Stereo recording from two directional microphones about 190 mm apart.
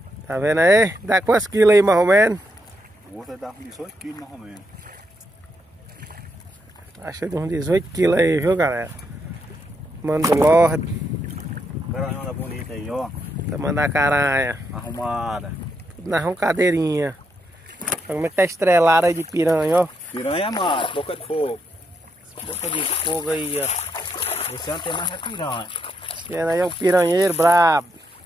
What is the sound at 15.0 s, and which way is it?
Speech, centre (ahead or behind).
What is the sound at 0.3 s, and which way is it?
Speech, 15° right (ahead or behind).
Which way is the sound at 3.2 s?
Centre (ahead or behind).